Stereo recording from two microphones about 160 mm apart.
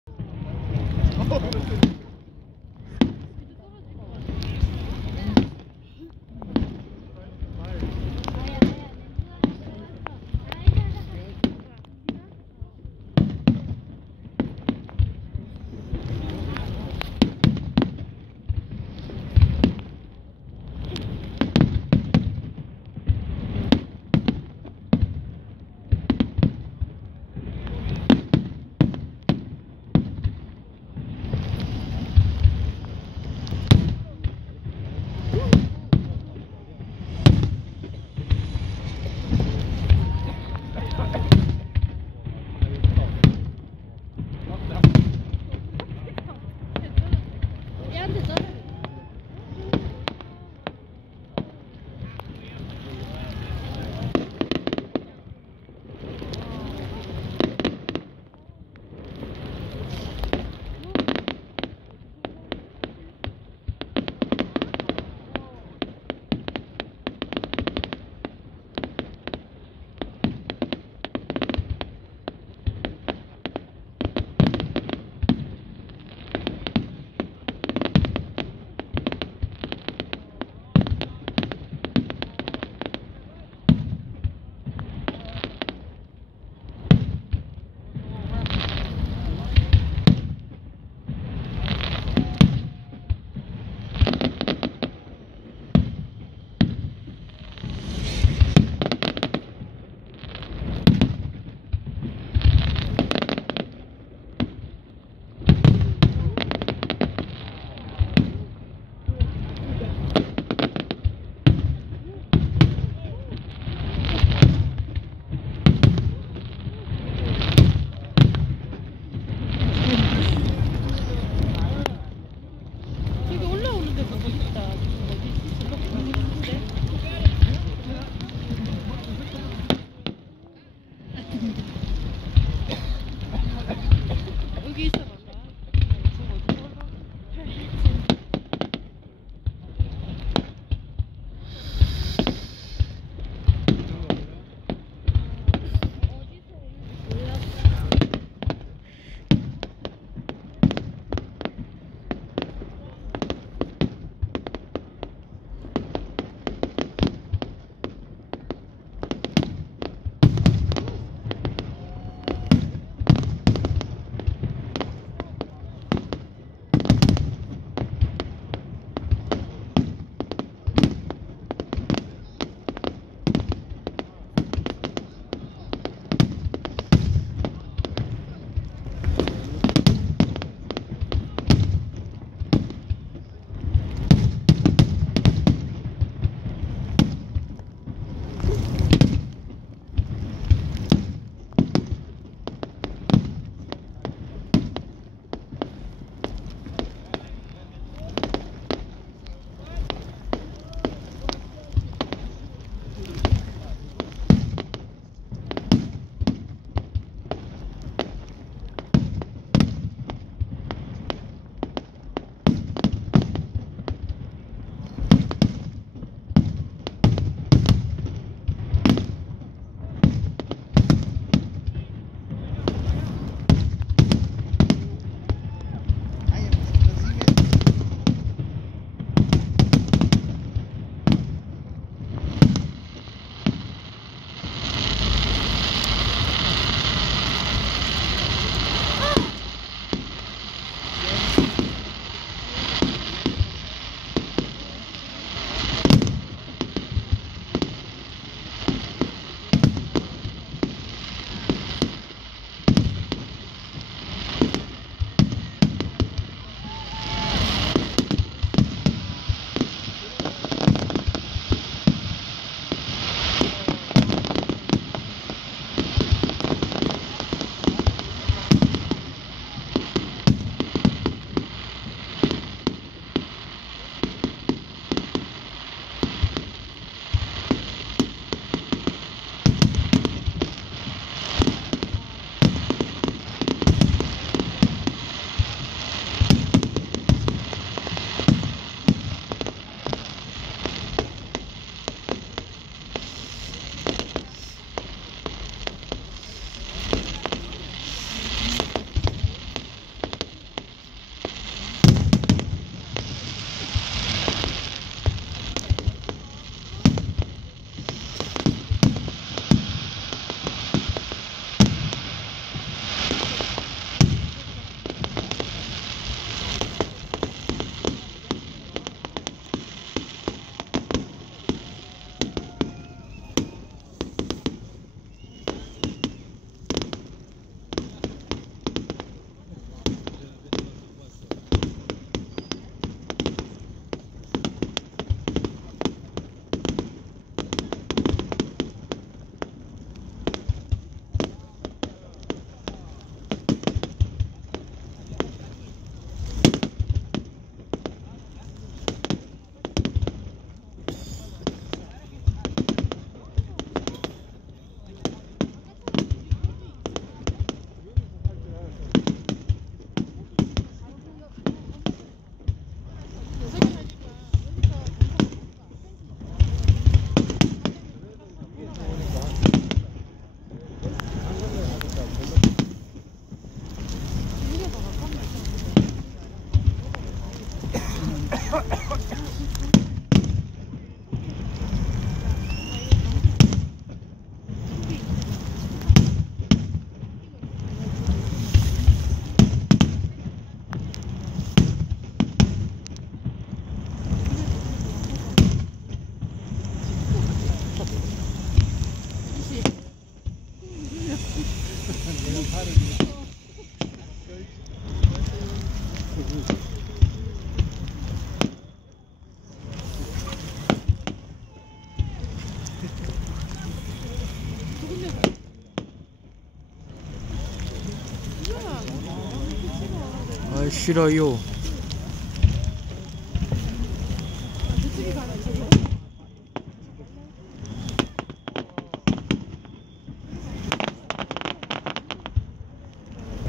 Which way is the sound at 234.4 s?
15° right (ahead or behind).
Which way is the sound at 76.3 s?
5° right (ahead or behind).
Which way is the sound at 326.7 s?
5° right (ahead or behind).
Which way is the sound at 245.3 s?
15° right (ahead or behind).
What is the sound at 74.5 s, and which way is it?
Fireworks, centre (ahead or behind).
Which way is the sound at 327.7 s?
5° right (ahead or behind).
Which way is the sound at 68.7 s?
5° right (ahead or behind).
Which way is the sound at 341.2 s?
5° right (ahead or behind).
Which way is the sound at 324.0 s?
5° right (ahead or behind).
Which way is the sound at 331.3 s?
5° right (ahead or behind).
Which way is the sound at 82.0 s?
5° right (ahead or behind).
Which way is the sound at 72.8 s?
5° right (ahead or behind).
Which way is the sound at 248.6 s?
15° right (ahead or behind).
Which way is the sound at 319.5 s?
10° right (ahead or behind).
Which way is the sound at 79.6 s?
5° right (ahead or behind).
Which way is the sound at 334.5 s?
10° right (ahead or behind).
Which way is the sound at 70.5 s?
5° right (ahead or behind).